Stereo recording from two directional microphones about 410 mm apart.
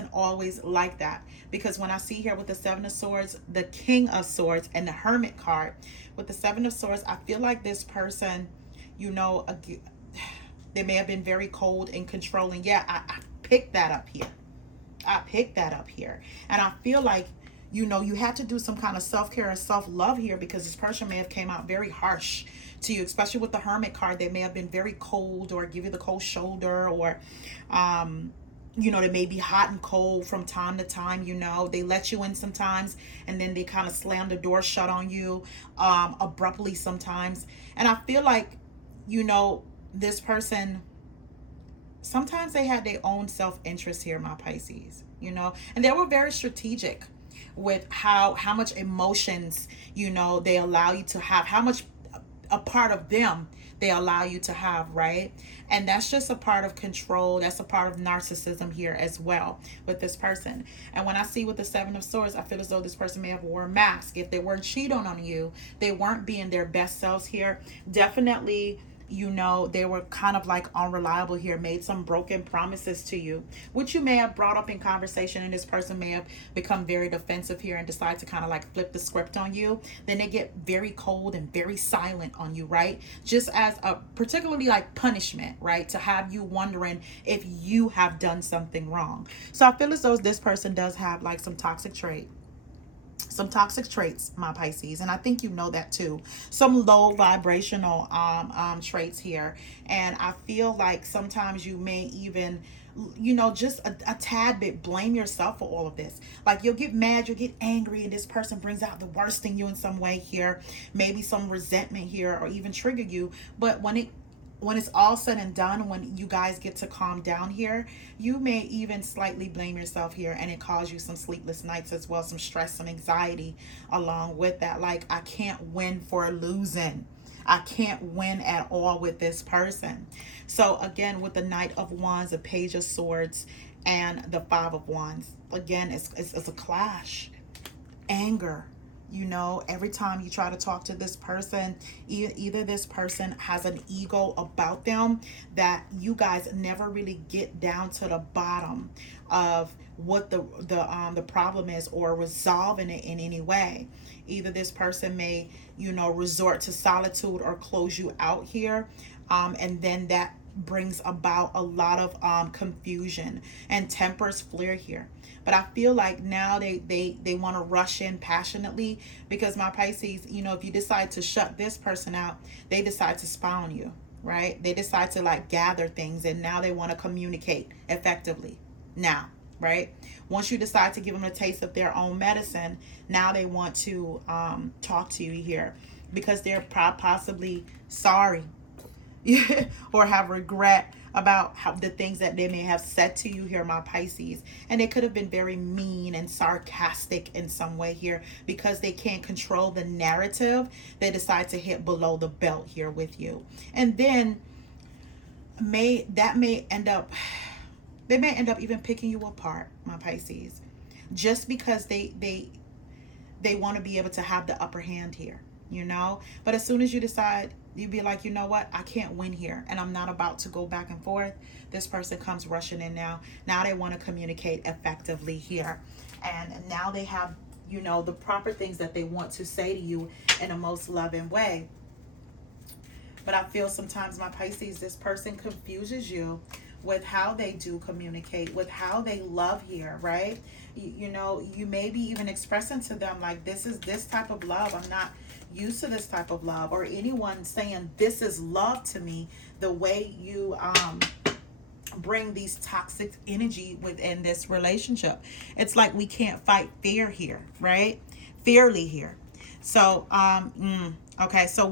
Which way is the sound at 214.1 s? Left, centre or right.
Centre.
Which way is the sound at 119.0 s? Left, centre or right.
Centre.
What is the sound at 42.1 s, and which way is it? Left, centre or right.
A woman's voice, centre.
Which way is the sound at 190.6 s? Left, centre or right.
Centre.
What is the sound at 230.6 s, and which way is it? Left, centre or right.
Speech, left.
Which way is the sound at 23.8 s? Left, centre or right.
Centre.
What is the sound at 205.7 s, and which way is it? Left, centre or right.
Speech, centre.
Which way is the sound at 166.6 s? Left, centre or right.
Centre.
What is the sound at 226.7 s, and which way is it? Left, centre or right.
A woman's voice, centre.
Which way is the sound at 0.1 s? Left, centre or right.
Centre.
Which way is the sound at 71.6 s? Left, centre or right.
Centre.